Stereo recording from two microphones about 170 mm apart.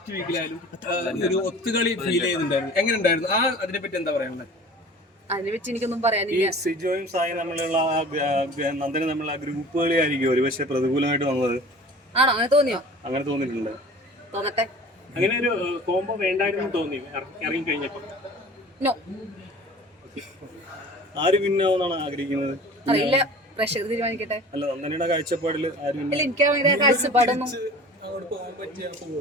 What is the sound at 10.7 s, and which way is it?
Speech, 35° right (ahead or behind).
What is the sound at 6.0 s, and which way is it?
Speech, 40° right (ahead or behind).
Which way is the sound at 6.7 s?
60° right (ahead or behind).